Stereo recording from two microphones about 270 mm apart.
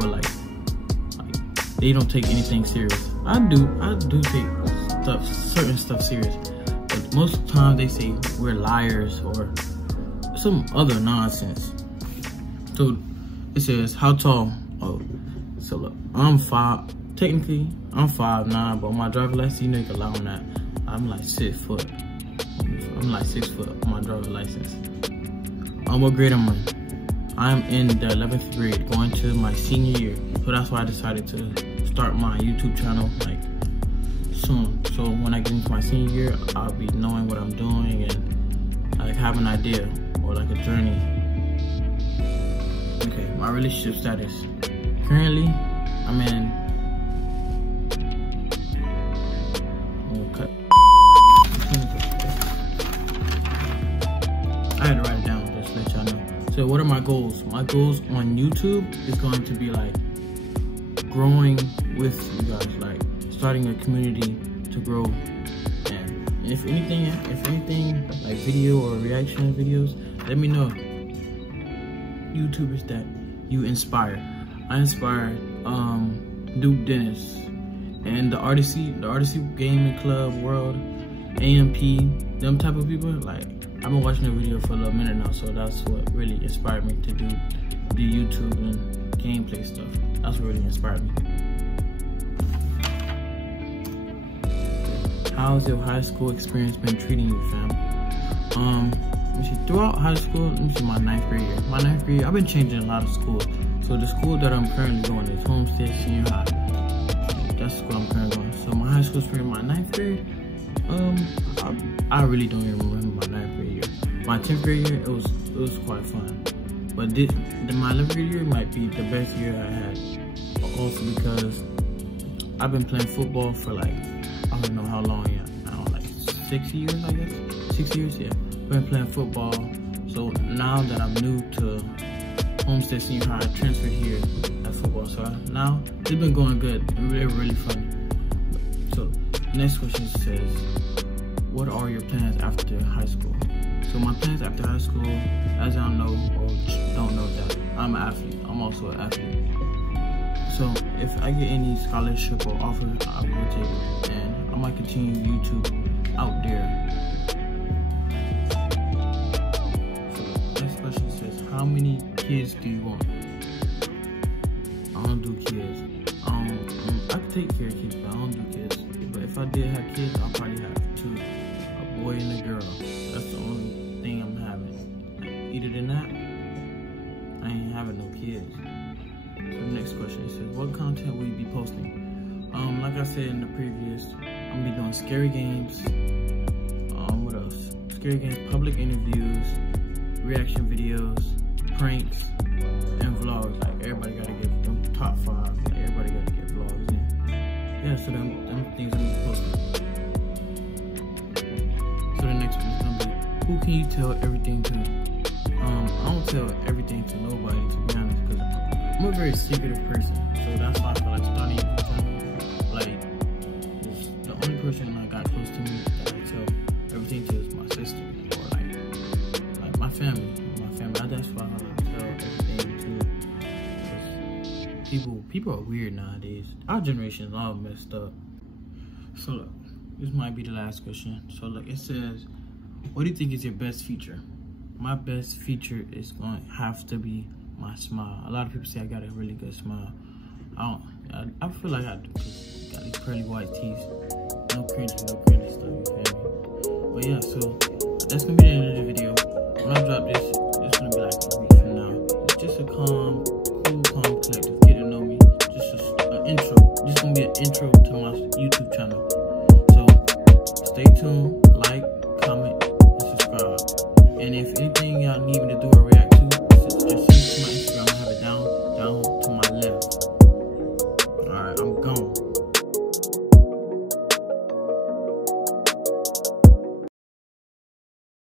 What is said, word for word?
but like, like they don't take anything serious. I do, I do take stuff, certain stuff serious, but most of the time they say we're liars or some other nonsense. So it says, how tall? Oh, so look, I'm five, technically I'm five nine, but on my driver's license, you know, you can allow them that. I'm like six foot. I'm like six foot on my driver's license. Um, what grade I'm in? I'm in the eleventh grade, going to my senior year. So that's why I decided to start my YouTube channel like soon. So when I get into my senior year, I'll be knowing what I'm doing and like have an idea or like a journey. Okay, my relationship status. Currently, I'm in. I had to write it down just to let y'all know. So what are my goals? My goals on YouTube is going to be like growing with you guys, like starting a community to grow. And if anything, if anything like video or reaction videos, let me know. YouTubers that you inspire. I inspired um, Duke Dennis and the Artisy, the Artisy Gaming Club World, A M P, them type of people. Like, I've been watching their video for a little minute now, so that's what really inspired me to do the YouTube and gameplay stuff. That's what really inspired me. How's your high school experience been treating you, fam? Um, let me see, throughout high school, let me see my ninth grade year. My ninth grade year, I've been changing a lot of schools. So the school that I'm currently going is Homestead Senior High. That's the school I'm currently going. So my high school experience, my ninth grade, um, I, I really don't even remember my ninth grade year. My tenth grade year, it was it was quite fun. But this, the, my eleventh grade year might be the best year I had. Also because I've been playing football for like, I don't know how long yet. I don't know, like six years, I guess. Six years, yeah. I've been playing football. So now that I'm new to Homestead Senior High, I transferred here at football. So now it's been going good. Really, really fun. So next question says, what are your plans after high school? So my plans after high school, as y'all know or don't know, that I'm an athlete. I'm also an athlete. So if I get any scholarship or offer, I will take it, and I might continue YouTube out there. So the next question says, how many kids do you want? I don't do kids. I don't. I can take care of kids, but I don't do kids. But if I did have kids, I'll probably have two, a boy and a girl. That's the only thing I'm having. Either than that, I ain't having no kids. So the next question says, what content will you be posting? Um, like I said in the previous, I'm gonna be doing scary games. Um, what else? Scary games, public interviews, reaction videos, pranks, and vlogs. Like everybody gotta get them top five. Like everybody gotta get vlogs in. Yeah, so them, them things I'm gonna be posting. So the next one is gonna be, who can you tell everything to? Um, I don't tell everything to nobody, to be honest, because I'm a very secretive person. So that's why I feel like starting a channel, like, the only person that got close to me that I tell everything to is my sister, or like, like my family. My family. That's why I like tell everything to. Because people, people are weird nowadays. Our generation is all messed up. So look, this might be the last question. So look, it says, what do you think is your best feature? My best feature is going to have to be my smile. A lot of people say I got a really good smile. I don't. I, I feel like I do. Got these pearly white teeth. No cringe, no cringe stuff. You feel me? But yeah, so that's gonna be the end of the video. When I drop this, it's gonna be like a week from now. It's just a calm, cool, calm, collective. Get to know me. Just an intro. Just gonna be an intro to my YouTube channel. So stay tuned. Like, comment, and subscribe. And if anything y'all need me to do or react to, just send it to my Instagram. I have it down, down to my left. Alright, I'm gone.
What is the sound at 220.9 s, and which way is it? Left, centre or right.
Music, centre.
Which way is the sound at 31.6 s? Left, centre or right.
Centre.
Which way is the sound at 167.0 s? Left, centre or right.
Centre.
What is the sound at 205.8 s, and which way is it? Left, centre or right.
Speech, centre.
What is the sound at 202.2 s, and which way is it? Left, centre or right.
Music, centre.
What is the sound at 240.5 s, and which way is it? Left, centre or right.
Speech, right.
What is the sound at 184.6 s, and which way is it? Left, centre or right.
Speech, centre.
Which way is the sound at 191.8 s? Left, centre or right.
Centre.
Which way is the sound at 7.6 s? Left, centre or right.
Centre.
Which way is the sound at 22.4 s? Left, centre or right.
Centre.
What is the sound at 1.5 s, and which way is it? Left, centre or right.
Speech, centre.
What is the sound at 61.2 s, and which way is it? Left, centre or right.
Speech, centre.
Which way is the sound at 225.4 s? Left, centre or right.
Right.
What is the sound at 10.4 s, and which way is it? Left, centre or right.
Speech, centre.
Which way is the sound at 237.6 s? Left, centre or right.
Right.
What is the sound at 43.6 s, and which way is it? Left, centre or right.
Speech, right.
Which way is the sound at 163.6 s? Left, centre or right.
Centre.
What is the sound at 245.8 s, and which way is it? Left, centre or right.
Music, centre.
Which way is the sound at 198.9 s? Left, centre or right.
Centre.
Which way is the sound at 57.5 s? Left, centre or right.
Centre.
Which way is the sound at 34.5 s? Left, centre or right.
Centre.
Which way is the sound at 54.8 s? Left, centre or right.
Centre.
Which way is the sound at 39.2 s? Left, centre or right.
Centre.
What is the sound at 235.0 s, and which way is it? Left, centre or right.
Speech, centre.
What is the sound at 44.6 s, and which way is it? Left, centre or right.
Music, centre.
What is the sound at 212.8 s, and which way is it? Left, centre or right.
Speech, centre.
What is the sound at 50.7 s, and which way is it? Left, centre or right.
Beep, centre.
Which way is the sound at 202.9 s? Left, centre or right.
Centre.